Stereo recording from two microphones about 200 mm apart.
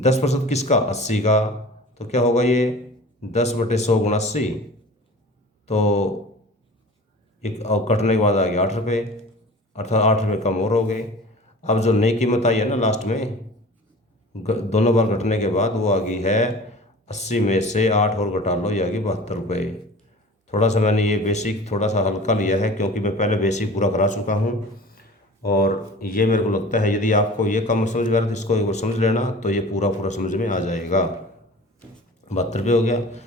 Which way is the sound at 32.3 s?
35° left (ahead or behind).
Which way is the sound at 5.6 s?
35° left (ahead or behind).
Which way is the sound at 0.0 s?
35° left (ahead or behind).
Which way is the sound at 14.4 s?
35° left (ahead or behind).